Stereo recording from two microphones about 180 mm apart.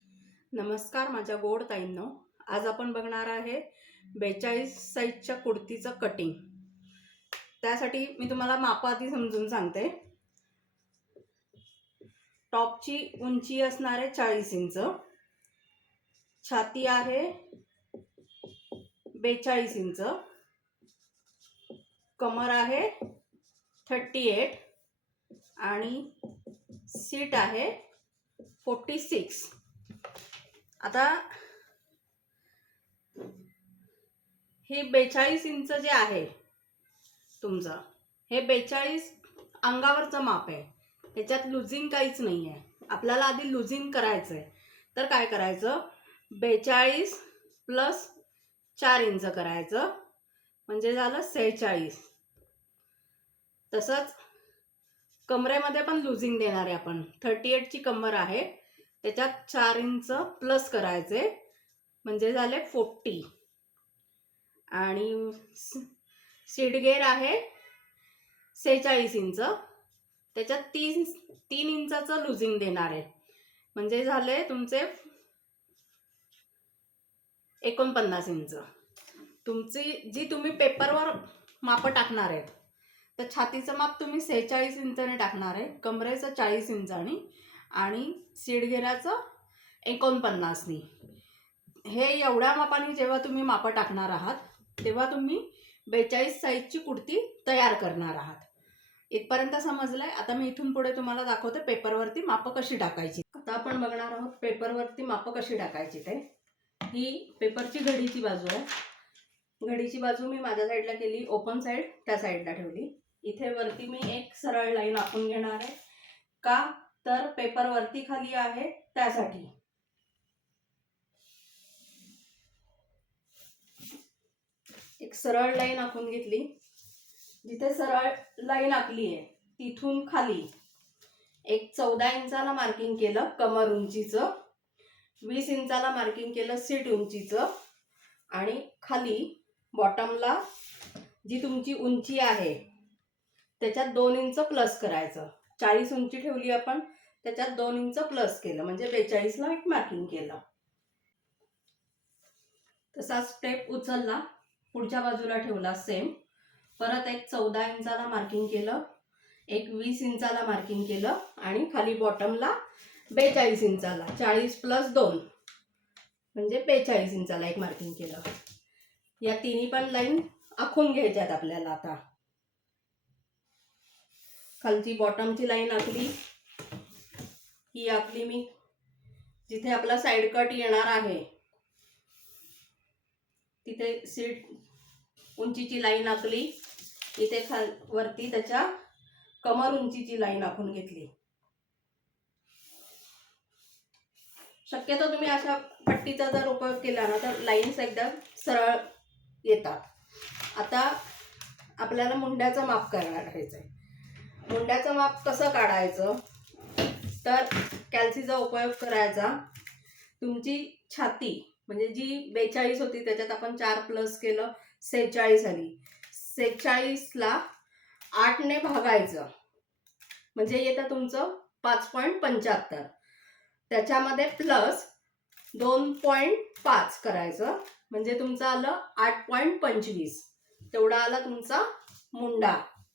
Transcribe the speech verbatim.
नमस्कार माझ्या गोड ताईंनो, आज आपण बघणार आहे बेचाळीस साईजच्या कुर्तीचं कटिंग। त्यासाठी मी तुम्हाला माप आधी समजून सांगते। टॉपची उंची असणार आहे चाळीस इंच, छाती आहे बेचाळीस इंच, कमर आहे अडतीस आणि सीट आहे छियालीस। आता हे बेचाळीस इंच जे आहे तुमचं, हे बेचाळीस अंगावरचं माप आहे, ह्याच्यात लुजिंग काहीच नाही आहे। आपल्याला आधी लुजिंग करायचं आहे, तर काय करायचं, बेचाळीस प्लस चार इंच करायचं म्हणजे झालं सेहेचाळीस। तसंच कमरेमध्ये पण लुजिंग देणार आहे आपण, अडतीस ची कमर आहे, त्याच्यात चार इंच प्लस करायचे म्हणजे झाले चाळीस। आणि सीटगेर आहे सेहेचाळीस इंच, त्याच्यात तीन तीन इंचाचं लुजिंग देणार आहे म्हणजे झाले तुमचे एकोणपन्नास इंच। तुमची जी तुम्ही पेपरवर माप टाकणार आहेत, तर छातीचं माप तुम्ही सेहेचाळीस इंचाने टाकणार आहे, कमरेचं चाळीस इंचानी आणि सीटगेराचं एकोणपन्नासनी। हे एवढ्या मापाने जेव्हा तुम्ही माप टाकणार आहात, तेव्हा तुम्ही बेचाळीस साईजची कुर्ती तयार करणार आहात। इथपर्यंत समजलंय? आता मी इथून पुढे तुम्हाला दाखवते पेपरवरती माप कशी टाकायची। आता आपण बघणार आहोत पेपरवरती माप कशी टाकायची ते। ही पेपरची घडीची बाजू आहे, घडीची बाजू मी माझ्या साईडला केली, ओपन साईड त्या साईडला ठेवली। इथे वरती मी एक सरळ लाईन आखून घेणार आहे, का तर पेपर वरती खाली आहे त्यासाठी। एक सरळ लाईन आखून घेतली, जिथे सरळ लाईन आखली आहे तिथून खाली एक चौदा इंचाला मार्किंग केलं कमर उंचीचं, वीस इंचाला मार्किंग केलं सीट उंचीचं, आणि खाली बॉटमला जी तुमची उंची आहे त्याच्यात दोन इंच प्लस करायचं। चाळीस उंची ठेवली आपण, त्याच्यात दोन इंच प्लस केलं म्हणजे बेचाळीस ला एक मार्किंग केलं। तसा स्टेप उचलला, पुढच्या बाजूला ठेवला सेम, परत एक चौदा इंचाला मार्किंग केलं, एक वीस इंचाला मार्किंग केलं आणि खाली बॉटमला बेचाळीस इंचाला चाळीस प्लस दोन म्हणजे बेचाळीस इंचाला एक मार्किंग केलं। या तिन्ही पण लाईन आखून घ्यायच्यात आपल्याला। आता खालची बॉटमची लाईन आखली, ही आखली मी जिथे आपला साइड कट येणार आहे तिथे सीट उंचीची लाईन आखली, इथे खाल वरती त्याच्या कमर उंचीची लाईन आखून घेतली। शक्यतो तुम्ही अशा पट्टीचा जर उपयोग केला ना तर लाईन्स एकदम सरळ येतात। आता आपल्याला मुंड्याचं माप करणार आहे। मुंड्याचं माप कसं काढायचं, तर कॅल्सीचा उपयोग करायचा। तुमची छाती म्हणजे जी बेचाळीस होती त्याच्यात आपण चार प्लस केलं, सेहेचाळीस आली, सेहेचाळीसला आठने भागायचं म्हणजे येतं तुमचं पाच पॉईंट पंच्याहत्तर, त्याच्यामध्ये प्लस दोन पॉईंट पाच करायचं म्हणजे तुमचं आलं आठ पॉईंट पंचवीस। तेवढा आला तुमचा मुंडा।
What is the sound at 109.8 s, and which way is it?
Speech, centre (ahead or behind).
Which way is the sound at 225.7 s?
Centre (ahead or behind).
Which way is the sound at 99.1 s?
25° left (ahead or behind).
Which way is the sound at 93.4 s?
20° left (ahead or behind).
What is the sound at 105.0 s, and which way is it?
Speech, centre (ahead or behind).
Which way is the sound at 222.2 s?
Centre (ahead or behind).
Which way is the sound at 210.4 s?
Centre (ahead or behind).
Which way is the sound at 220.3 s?
Centre (ahead or behind).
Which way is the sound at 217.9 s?
Centre (ahead or behind).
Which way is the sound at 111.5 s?
Centre (ahead or behind).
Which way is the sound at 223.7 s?
Centre (ahead or behind).